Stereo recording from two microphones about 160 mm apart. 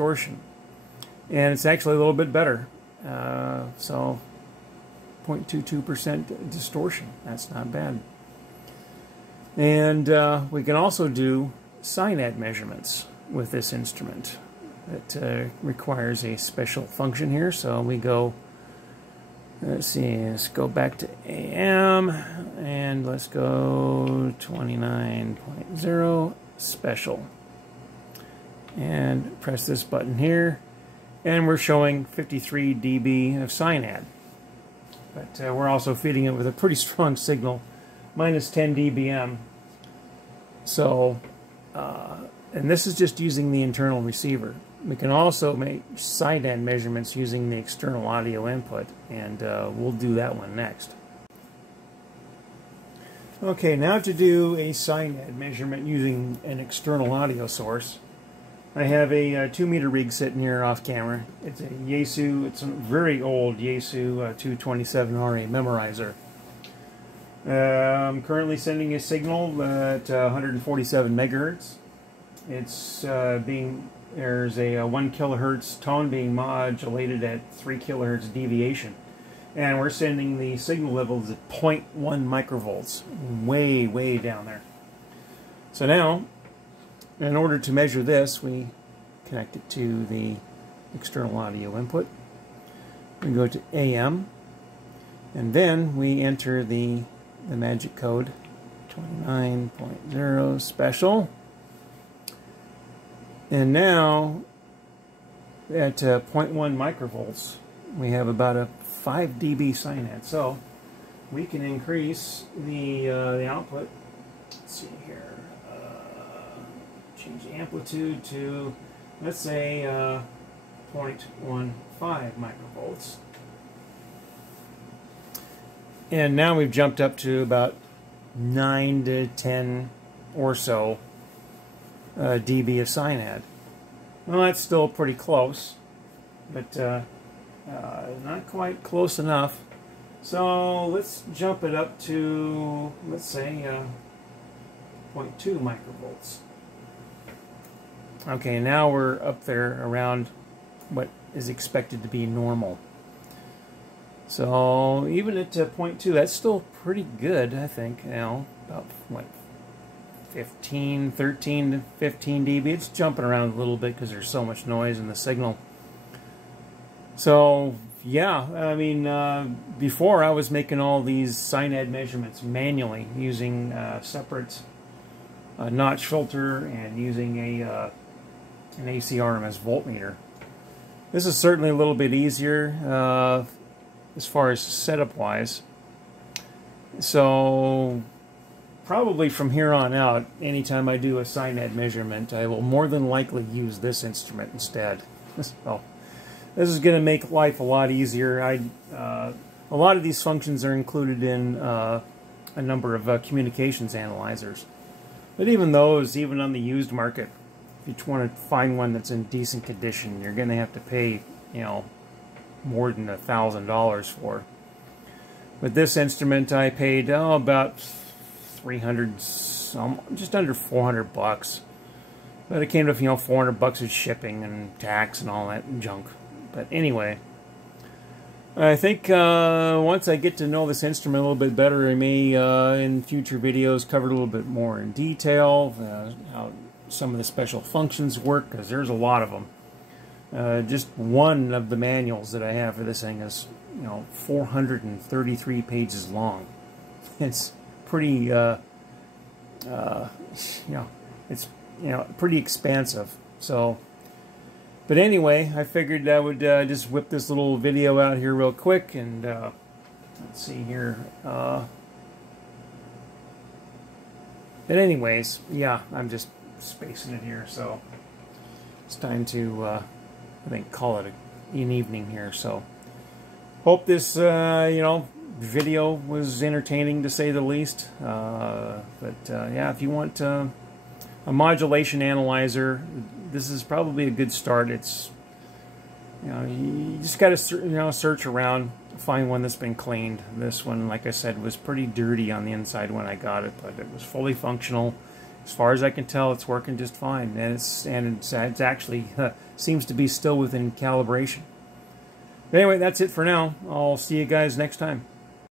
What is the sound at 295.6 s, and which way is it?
Speech, 15° right (ahead or behind).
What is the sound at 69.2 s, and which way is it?
Speech, 15° right (ahead or behind).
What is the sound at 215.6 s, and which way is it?
Speech, 15° right (ahead or behind).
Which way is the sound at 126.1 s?
5° right (ahead or behind).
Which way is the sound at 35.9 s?
20° right (ahead or behind).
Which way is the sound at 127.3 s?
15° right (ahead or behind).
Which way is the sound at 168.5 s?
5° right (ahead or behind).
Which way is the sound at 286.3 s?
10° right (ahead or behind).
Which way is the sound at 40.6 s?
30° right (ahead or behind).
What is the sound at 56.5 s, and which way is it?
Speech, 35° right (ahead or behind).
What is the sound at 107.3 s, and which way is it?
Speech, 15° right (ahead or behind).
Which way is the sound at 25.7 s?
15° right (ahead or behind).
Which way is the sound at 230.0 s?
15° right (ahead or behind).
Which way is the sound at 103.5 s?
20° right (ahead or behind).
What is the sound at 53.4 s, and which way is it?
Speech, 15° right (ahead or behind).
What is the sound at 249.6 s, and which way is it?
Speech, 25° right (ahead or behind).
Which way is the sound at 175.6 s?
5° right (ahead or behind).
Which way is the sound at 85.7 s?
20° right (ahead or behind).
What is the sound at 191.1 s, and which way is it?
Speech, 20° right (ahead or behind).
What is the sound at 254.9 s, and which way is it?
Speech, 25° right (ahead or behind).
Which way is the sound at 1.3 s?
20° right (ahead or behind).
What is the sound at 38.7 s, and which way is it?
Speech, 15° right (ahead or behind).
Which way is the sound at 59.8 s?
20° right (ahead or behind).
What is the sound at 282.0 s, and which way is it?
Speech, 10° right (ahead or behind).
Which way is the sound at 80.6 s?
20° left (ahead or behind).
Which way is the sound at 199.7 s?
20° right (ahead or behind).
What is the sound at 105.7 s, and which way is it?
Speech, 20° right (ahead or behind).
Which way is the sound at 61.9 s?
5° right (ahead or behind).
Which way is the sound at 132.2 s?
15° right (ahead or behind).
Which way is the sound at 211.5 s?
5° right (ahead or behind).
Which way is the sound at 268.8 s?
25° right (ahead or behind).